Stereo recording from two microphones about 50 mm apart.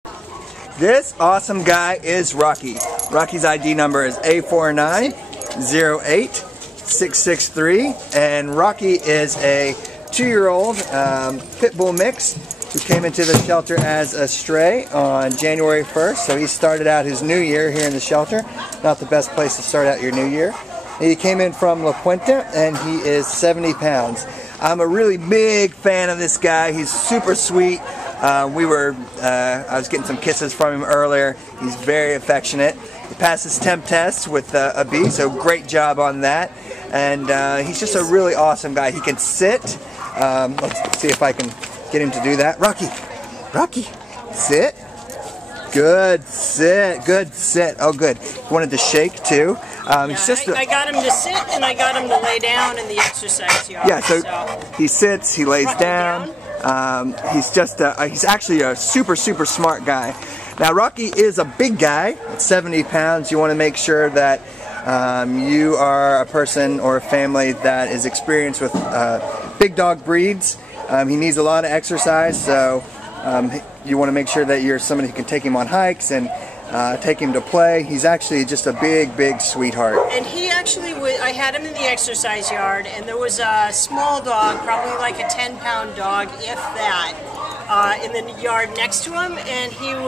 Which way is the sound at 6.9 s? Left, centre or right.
Left.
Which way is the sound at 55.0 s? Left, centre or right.
Left.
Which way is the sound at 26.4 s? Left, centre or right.
Centre.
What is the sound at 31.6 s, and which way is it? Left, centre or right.
Speech, centre.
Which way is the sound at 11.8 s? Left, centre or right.
Centre.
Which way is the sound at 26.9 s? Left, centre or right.
Centre.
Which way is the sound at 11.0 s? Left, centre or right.
Centre.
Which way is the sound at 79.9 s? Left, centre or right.
Centre.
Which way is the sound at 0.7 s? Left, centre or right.
Centre.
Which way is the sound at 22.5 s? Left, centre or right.
Centre.